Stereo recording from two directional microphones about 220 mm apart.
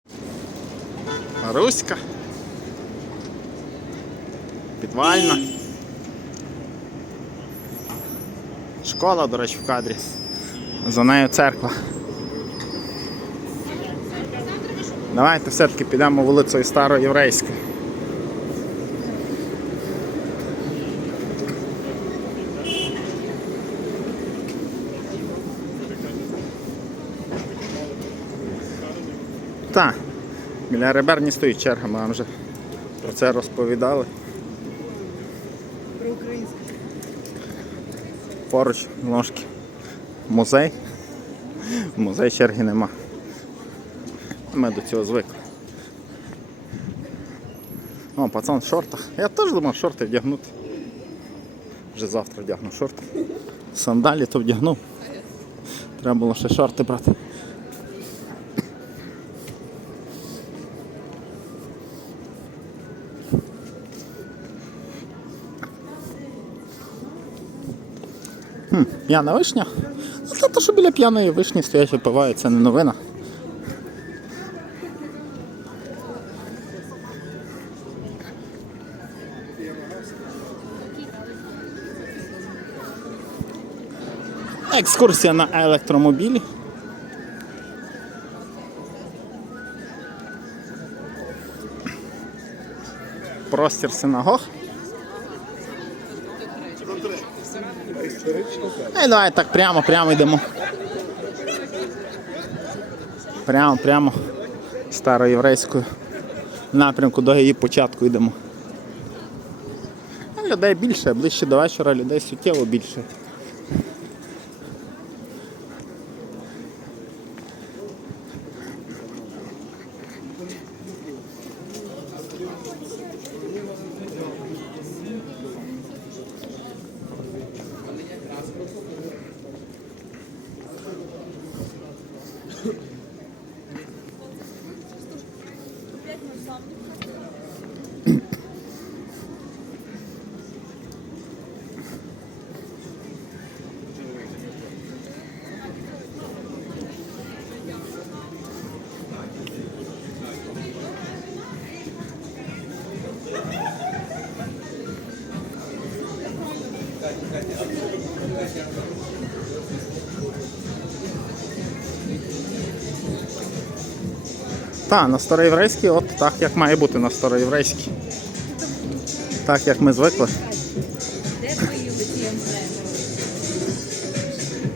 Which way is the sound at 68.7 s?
20° right (ahead or behind).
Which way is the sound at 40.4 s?
15° right (ahead or behind).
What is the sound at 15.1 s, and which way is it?
Speech, 15° right (ahead or behind).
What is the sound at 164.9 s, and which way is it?
Speech, 15° right (ahead or behind).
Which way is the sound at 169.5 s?
10° right (ahead or behind).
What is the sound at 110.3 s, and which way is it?
Speech, 5° right (ahead or behind).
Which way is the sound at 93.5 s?
10° right (ahead or behind).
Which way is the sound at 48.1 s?
15° right (ahead or behind).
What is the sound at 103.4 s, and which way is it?
Speech, 20° right (ahead or behind).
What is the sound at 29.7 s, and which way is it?
Speech, 10° right (ahead or behind).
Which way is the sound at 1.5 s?
5° right (ahead or behind).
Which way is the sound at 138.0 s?
20° right (ahead or behind).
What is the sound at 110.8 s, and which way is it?
Speech, 20° right (ahead or behind).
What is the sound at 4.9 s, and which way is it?
Speech, centre (ahead or behind).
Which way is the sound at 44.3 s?
5° right (ahead or behind).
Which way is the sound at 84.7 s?
25° right (ahead or behind).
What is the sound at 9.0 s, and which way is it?
Speech, 10° right (ahead or behind).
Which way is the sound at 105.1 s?
5° right (ahead or behind).